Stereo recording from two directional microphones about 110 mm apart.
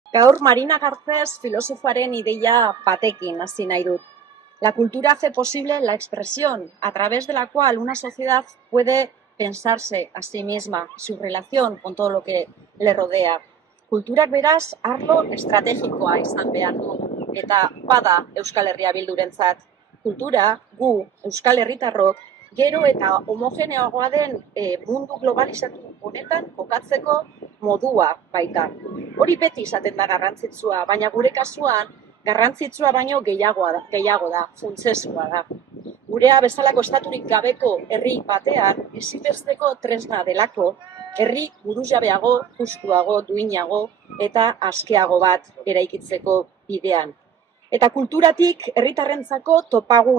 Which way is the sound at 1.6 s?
25° right (ahead or behind).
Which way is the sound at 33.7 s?
30° right (ahead or behind).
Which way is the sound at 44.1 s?
35° right (ahead or behind).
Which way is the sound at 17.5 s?
35° right (ahead or behind).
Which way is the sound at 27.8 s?
35° right (ahead or behind).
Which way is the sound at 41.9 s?
35° right (ahead or behind).